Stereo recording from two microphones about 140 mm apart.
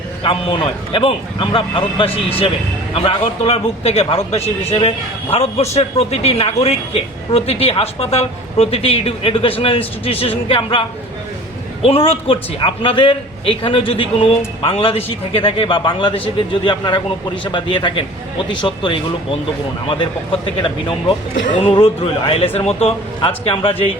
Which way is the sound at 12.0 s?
40° left (ahead or behind).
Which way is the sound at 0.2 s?
40° left (ahead or behind).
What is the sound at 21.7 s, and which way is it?
A man's voice, 40° left (ahead or behind).